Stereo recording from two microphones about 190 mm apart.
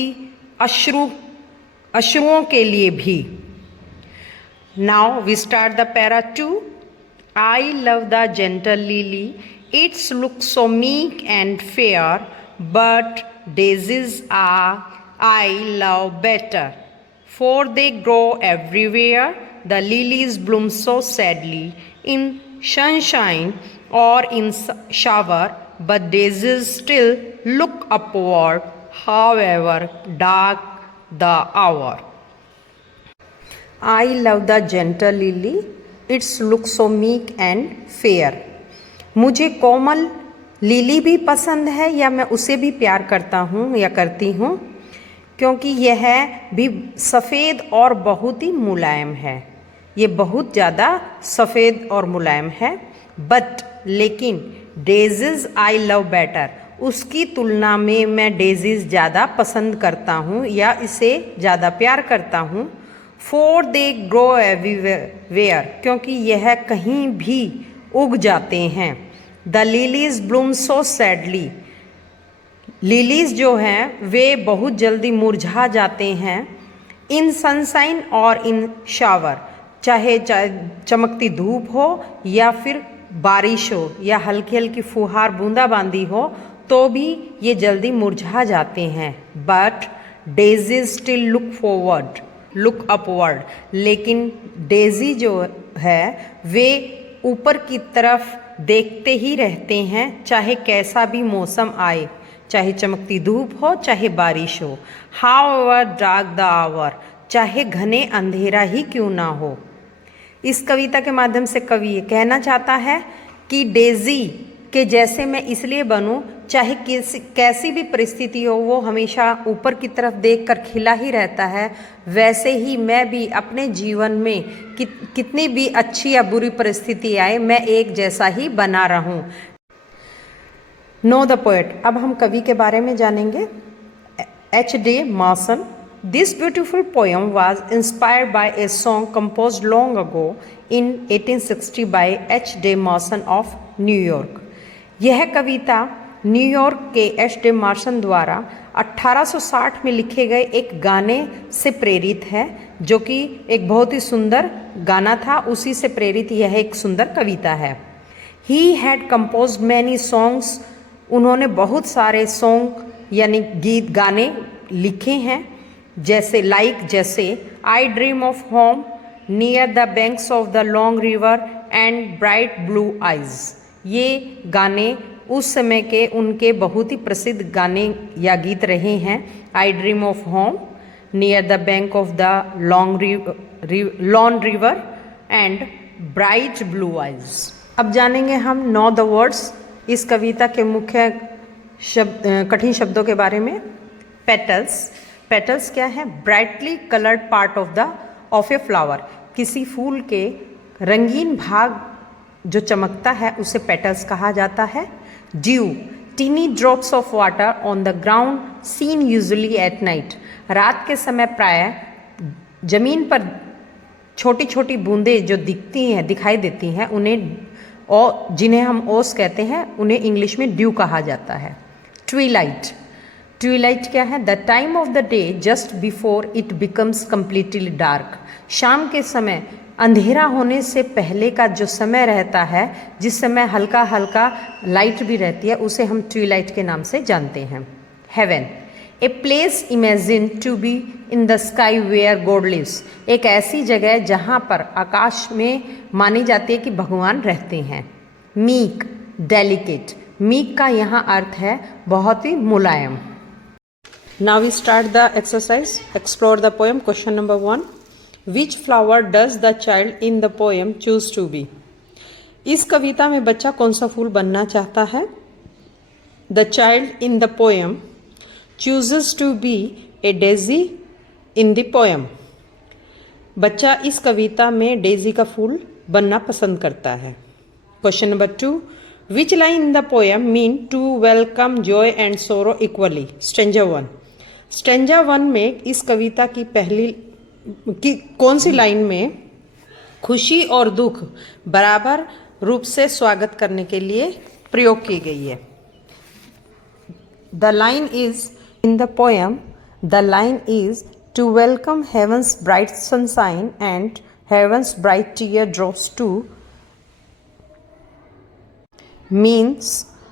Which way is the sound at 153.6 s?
15° left (ahead or behind).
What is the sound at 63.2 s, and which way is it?
A woman's voice, 20° left (ahead or behind).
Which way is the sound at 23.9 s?
20° left (ahead or behind).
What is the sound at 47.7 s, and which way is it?
A woman's voice, 10° left (ahead or behind).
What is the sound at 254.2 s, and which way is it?
A woman's voice, 25° left (ahead or behind).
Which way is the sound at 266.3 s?
25° left (ahead or behind).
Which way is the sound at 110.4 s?
15° left (ahead or behind).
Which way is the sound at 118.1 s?
15° left (ahead or behind).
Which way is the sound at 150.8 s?
20° left (ahead or behind).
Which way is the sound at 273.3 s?
25° left (ahead or behind).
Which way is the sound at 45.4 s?
15° left (ahead or behind).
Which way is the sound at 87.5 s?
10° left (ahead or behind).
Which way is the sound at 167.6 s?
15° left (ahead or behind).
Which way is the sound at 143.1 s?
10° left (ahead or behind).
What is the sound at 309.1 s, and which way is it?
A woman's voice, 20° left (ahead or behind).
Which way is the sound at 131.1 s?
20° left (ahead or behind).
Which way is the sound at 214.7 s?
15° left (ahead or behind).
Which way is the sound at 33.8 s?
20° left (ahead or behind).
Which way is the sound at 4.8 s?
15° left (ahead or behind).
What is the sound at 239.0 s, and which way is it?
A woman's voice, 20° left (ahead or behind).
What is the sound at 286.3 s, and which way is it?
A man's voice, 25° left (ahead or behind).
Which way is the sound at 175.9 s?
15° left (ahead or behind).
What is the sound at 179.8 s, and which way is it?
A woman's voice, 10° left (ahead or behind).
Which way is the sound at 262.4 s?
25° left (ahead or behind).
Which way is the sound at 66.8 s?
Centre (ahead or behind).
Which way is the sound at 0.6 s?
15° left (ahead or behind).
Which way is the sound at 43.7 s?
15° left (ahead or behind).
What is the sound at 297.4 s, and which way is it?
A man's voice, 20° left (ahead or behind).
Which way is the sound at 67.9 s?
10° left (ahead or behind).